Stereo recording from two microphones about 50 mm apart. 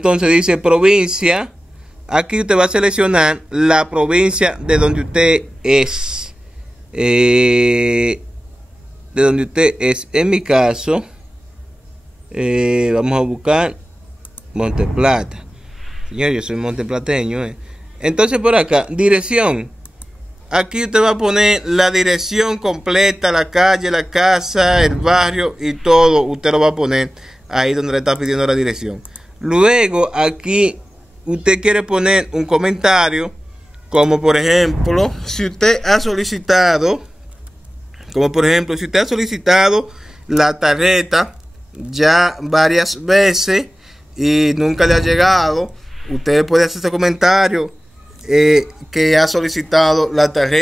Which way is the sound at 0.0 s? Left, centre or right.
Centre.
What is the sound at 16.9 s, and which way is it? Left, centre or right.
A man's voice, centre.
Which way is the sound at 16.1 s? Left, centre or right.
Centre.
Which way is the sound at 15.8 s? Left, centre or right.
Centre.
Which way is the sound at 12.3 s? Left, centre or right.
Centre.